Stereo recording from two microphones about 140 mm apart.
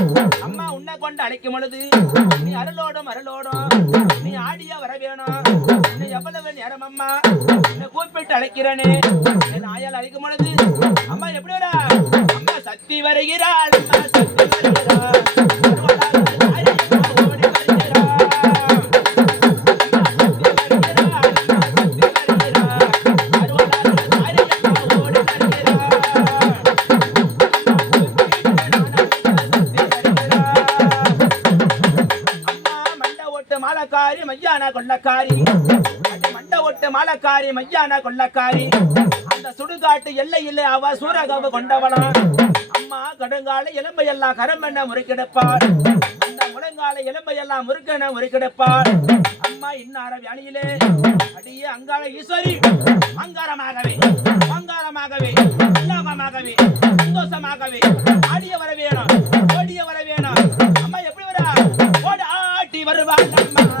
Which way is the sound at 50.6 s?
15° left (ahead or behind).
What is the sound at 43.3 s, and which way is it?
Speech, 20° left (ahead or behind).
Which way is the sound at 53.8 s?
20° left (ahead or behind).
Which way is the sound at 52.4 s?
20° left (ahead or behind).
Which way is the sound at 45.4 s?
20° left (ahead or behind).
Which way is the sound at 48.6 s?
20° left (ahead or behind).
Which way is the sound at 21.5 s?
10° left (ahead or behind).